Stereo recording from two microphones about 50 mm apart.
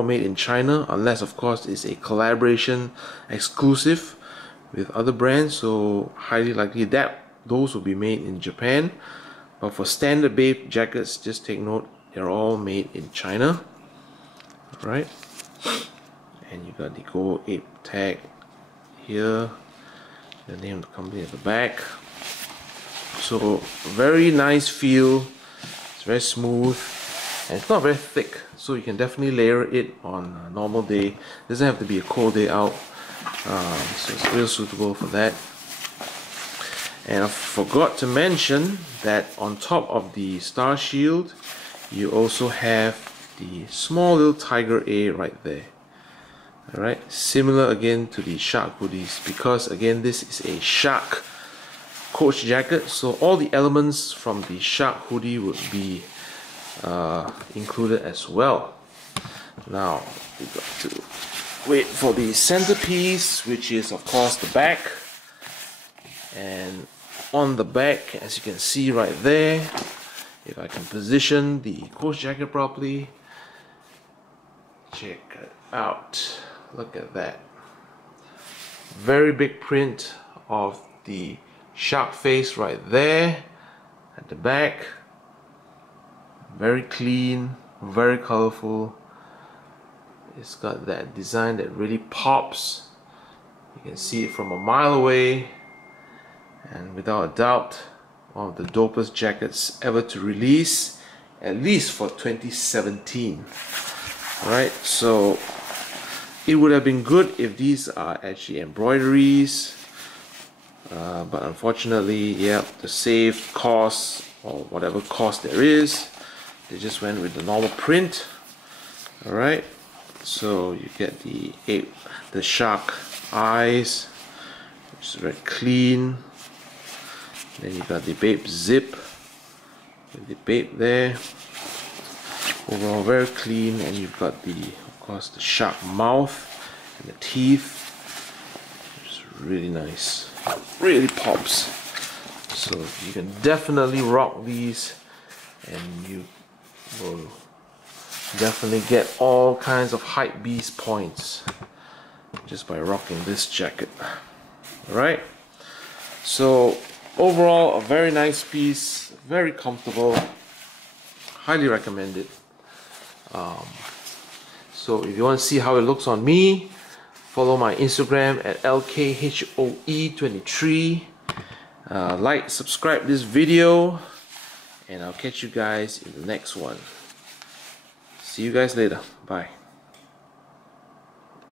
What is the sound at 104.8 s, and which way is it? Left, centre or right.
Speech, centre.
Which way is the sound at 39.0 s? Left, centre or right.
Centre.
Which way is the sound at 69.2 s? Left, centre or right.
Centre.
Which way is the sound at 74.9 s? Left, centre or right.
Centre.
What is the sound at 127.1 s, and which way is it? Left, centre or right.
Speech, centre.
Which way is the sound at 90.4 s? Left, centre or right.
Centre.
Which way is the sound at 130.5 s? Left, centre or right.
Centre.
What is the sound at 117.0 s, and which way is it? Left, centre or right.
Speech, centre.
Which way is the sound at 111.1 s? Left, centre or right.
Centre.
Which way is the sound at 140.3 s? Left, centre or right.
Right.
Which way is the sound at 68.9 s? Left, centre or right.
Centre.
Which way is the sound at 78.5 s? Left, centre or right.
Centre.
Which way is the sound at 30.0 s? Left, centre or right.
Right.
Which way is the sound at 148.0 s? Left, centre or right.
Centre.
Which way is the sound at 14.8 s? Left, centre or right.
Centre.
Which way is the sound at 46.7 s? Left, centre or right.
Centre.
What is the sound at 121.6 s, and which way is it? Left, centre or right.
Speech, centre.